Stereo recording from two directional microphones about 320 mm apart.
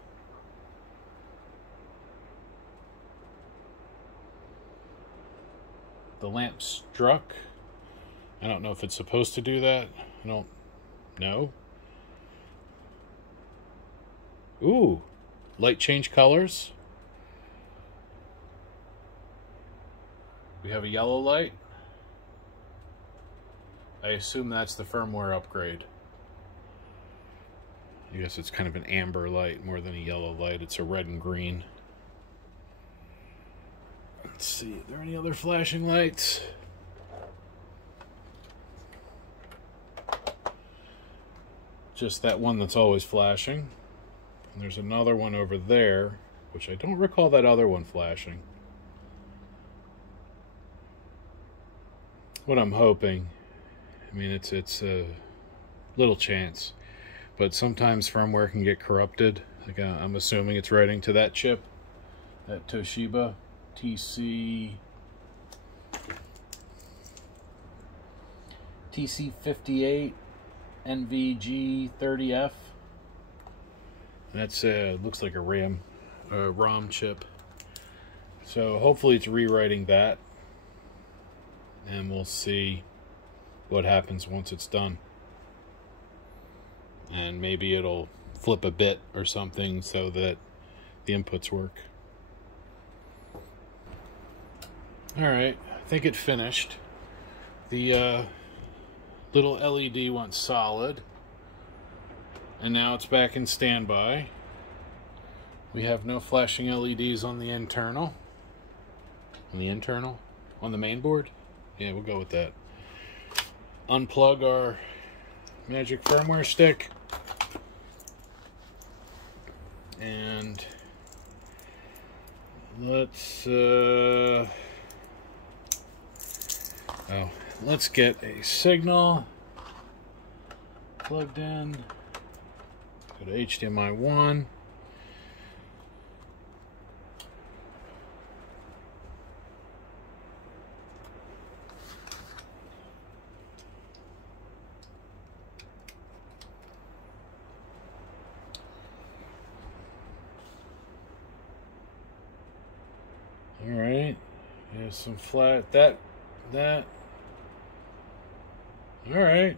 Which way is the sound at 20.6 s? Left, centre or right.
Centre.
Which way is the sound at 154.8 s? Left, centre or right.
Left.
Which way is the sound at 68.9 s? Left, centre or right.
Centre.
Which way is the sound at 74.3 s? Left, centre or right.
Left.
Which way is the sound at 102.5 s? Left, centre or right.
Centre.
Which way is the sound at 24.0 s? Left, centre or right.
Centre.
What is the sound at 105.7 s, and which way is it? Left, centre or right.
Speech, centre.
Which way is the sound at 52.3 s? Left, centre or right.
Left.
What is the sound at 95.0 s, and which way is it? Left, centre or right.
Speech, right.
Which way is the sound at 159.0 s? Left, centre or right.
Left.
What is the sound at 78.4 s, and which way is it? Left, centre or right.
Speech, left.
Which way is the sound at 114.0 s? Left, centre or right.
Left.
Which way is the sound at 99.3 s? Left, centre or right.
Left.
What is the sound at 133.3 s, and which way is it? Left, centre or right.
Speech, left.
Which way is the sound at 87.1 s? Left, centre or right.
Centre.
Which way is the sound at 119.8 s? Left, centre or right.
Left.